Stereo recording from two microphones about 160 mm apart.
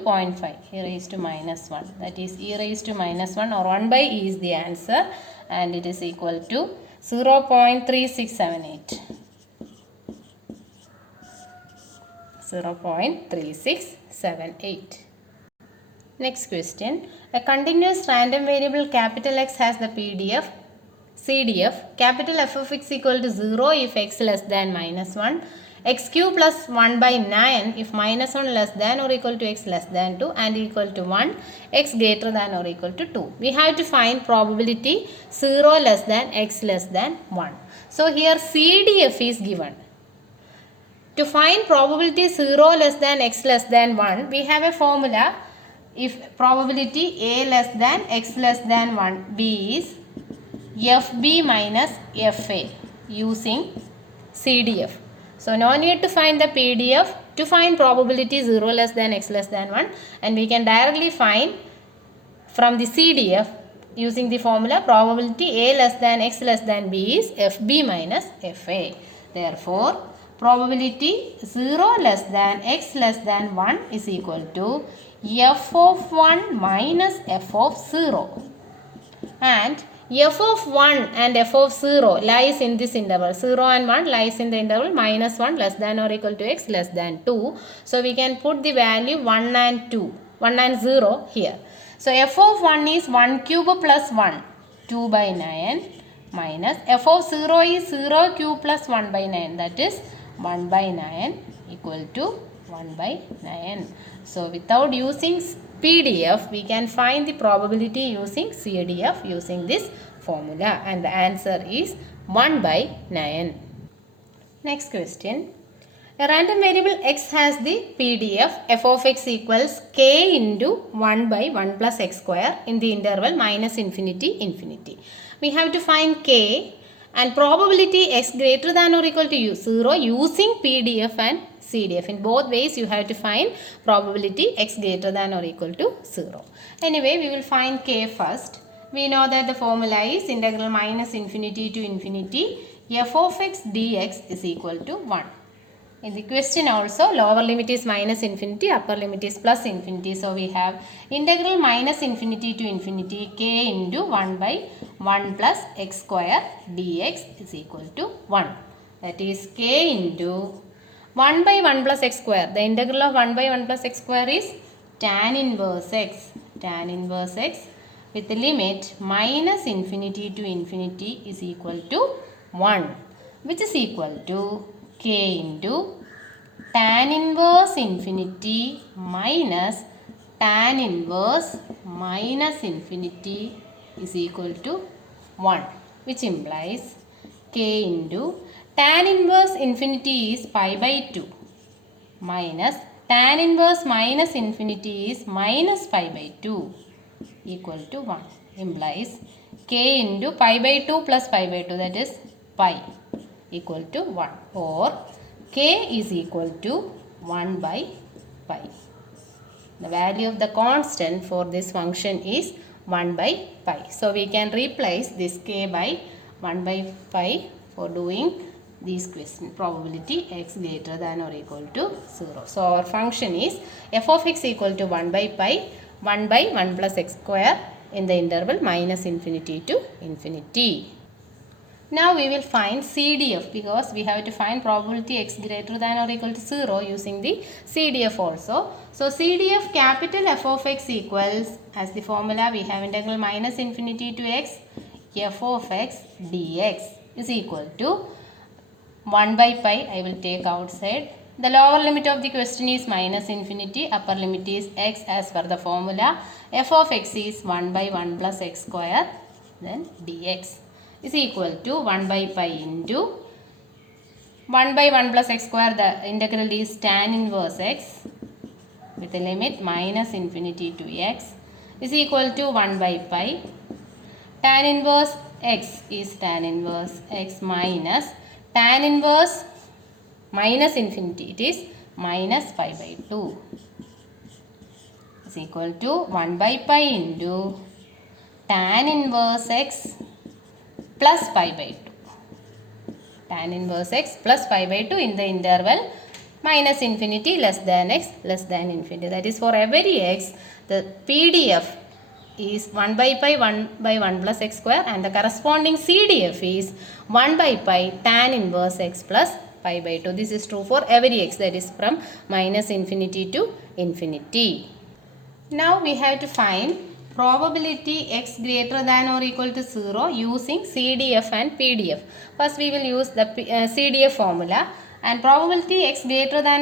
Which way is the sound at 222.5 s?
50° right (ahead or behind).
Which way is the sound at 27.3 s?
50° right (ahead or behind).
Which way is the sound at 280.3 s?
60° right (ahead or behind).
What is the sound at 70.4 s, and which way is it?
A woman's voice, 45° right (ahead or behind).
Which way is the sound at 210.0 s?
50° right (ahead or behind).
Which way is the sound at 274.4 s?
50° right (ahead or behind).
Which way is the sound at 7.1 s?
50° right (ahead or behind).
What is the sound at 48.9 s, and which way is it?
Speech, 40° right (ahead or behind).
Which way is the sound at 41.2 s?
50° right (ahead or behind).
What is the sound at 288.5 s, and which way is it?
A woman's voice, 40° right (ahead or behind).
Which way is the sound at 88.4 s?
55° right (ahead or behind).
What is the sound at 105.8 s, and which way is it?
A woman's voice, 65° right (ahead or behind).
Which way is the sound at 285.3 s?
40° right (ahead or behind).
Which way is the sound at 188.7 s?
45° right (ahead or behind).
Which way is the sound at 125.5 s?
45° right (ahead or behind).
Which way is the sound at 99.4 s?
30° right (ahead or behind).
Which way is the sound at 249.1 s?
35° right (ahead or behind).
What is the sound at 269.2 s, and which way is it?
A woman's voice, 40° right (ahead or behind).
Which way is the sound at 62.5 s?
50° right (ahead or behind).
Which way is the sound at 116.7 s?
55° right (ahead or behind).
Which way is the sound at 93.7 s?
35° right (ahead or behind).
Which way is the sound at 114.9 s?
50° right (ahead or behind).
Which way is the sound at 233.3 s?
40° right (ahead or behind).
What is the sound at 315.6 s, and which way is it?
A woman's voice, 45° right (ahead or behind).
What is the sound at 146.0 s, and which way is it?
A woman's voice, 40° right (ahead or behind).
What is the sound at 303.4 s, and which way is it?
A woman's voice, 50° right (ahead or behind).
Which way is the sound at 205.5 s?
55° right (ahead or behind).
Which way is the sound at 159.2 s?
45° right (ahead or behind).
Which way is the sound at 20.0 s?
55° right (ahead or behind).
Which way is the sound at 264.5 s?
45° right (ahead or behind).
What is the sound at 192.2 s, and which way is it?
A woman's voice, 40° right (ahead or behind).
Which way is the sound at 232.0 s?
45° right (ahead or behind).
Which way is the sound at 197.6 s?
40° right (ahead or behind).